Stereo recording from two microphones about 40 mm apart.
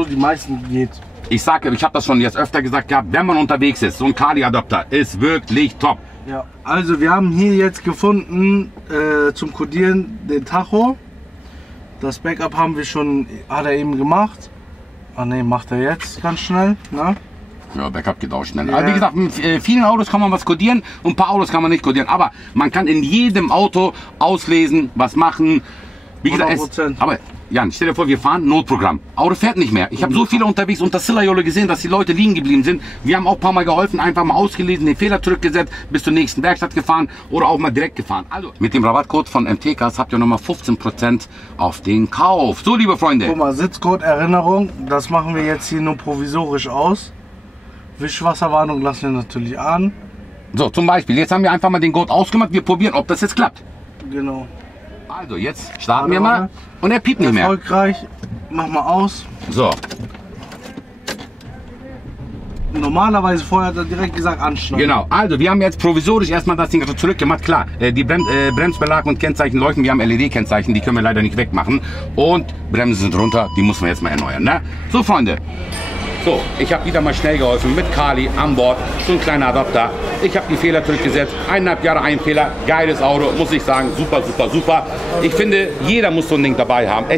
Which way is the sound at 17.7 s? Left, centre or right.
Centre.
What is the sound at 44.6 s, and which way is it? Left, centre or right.
Speech, centre.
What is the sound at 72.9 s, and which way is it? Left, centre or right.
Speech, left.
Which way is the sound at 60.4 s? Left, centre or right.
Centre.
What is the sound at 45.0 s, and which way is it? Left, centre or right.
A man's voice, right.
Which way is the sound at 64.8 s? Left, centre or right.
Centre.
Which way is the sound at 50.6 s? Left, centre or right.
Left.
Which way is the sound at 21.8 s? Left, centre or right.
Centre.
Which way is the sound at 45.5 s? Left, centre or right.
Centre.